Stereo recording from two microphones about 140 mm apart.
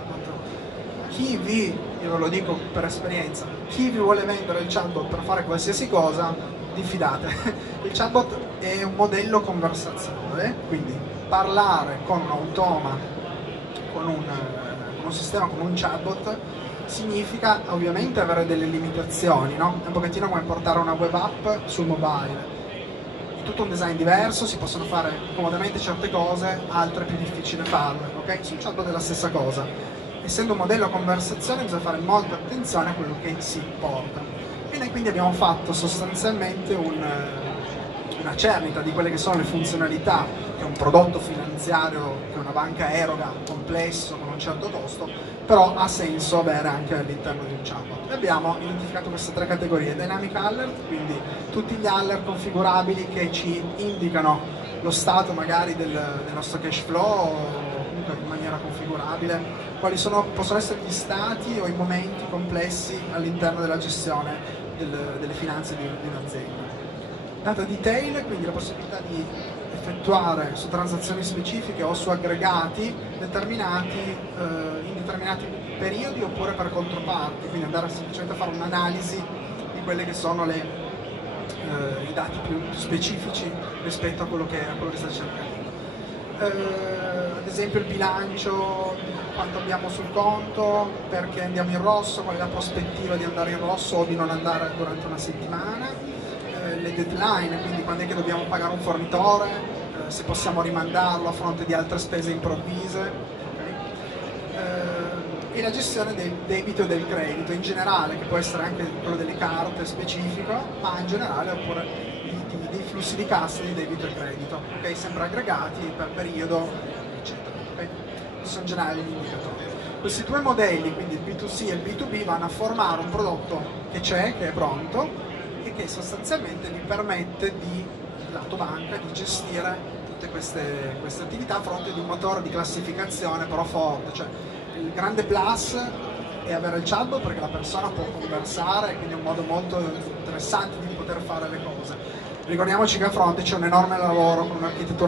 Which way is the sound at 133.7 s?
20° right (ahead or behind).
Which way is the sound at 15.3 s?
20° right (ahead or behind).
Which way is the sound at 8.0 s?
20° right (ahead or behind).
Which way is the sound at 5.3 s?
20° right (ahead or behind).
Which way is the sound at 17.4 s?
20° right (ahead or behind).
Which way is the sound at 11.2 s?
20° right (ahead or behind).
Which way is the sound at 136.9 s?
20° right (ahead or behind).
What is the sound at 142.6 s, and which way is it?
A man's voice, 20° right (ahead or behind).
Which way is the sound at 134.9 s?
20° right (ahead or behind).